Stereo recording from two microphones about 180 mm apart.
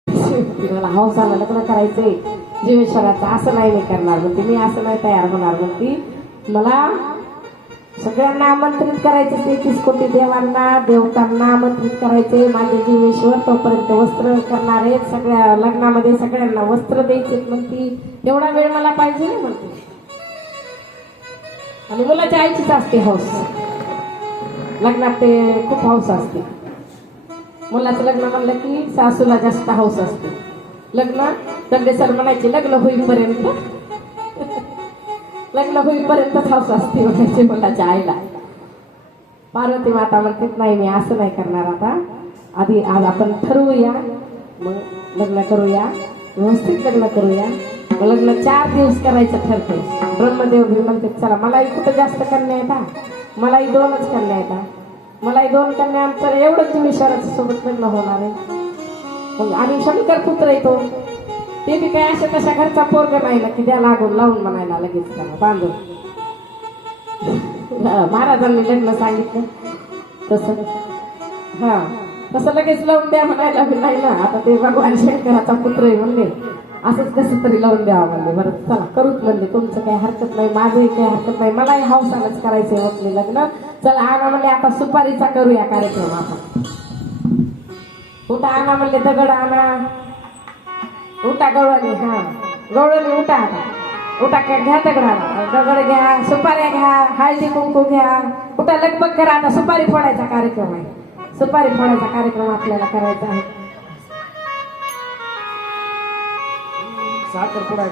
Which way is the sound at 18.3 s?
30° right (ahead or behind).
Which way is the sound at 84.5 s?
30° right (ahead or behind).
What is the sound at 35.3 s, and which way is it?
A woman's voice, 30° right (ahead or behind).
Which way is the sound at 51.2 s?
30° right (ahead or behind).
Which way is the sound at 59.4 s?
30° right (ahead or behind).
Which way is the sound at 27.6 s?
30° right (ahead or behind).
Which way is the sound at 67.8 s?
30° right (ahead or behind).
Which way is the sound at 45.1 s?
30° right (ahead or behind).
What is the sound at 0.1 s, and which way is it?
Speech, 30° right (ahead or behind).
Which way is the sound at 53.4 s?
30° right (ahead or behind).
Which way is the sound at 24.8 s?
25° right (ahead or behind).